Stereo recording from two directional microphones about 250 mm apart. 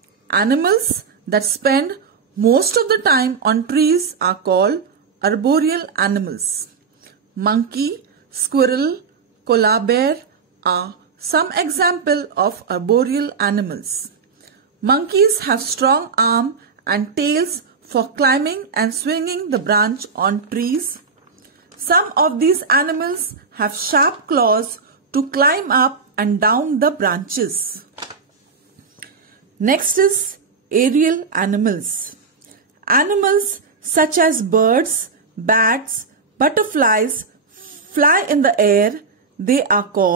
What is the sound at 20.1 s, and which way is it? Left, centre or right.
A woman's voice, right.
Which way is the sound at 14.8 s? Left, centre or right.
Right.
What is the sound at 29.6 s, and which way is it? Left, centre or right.
A woman's voice, right.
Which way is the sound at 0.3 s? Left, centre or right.
Right.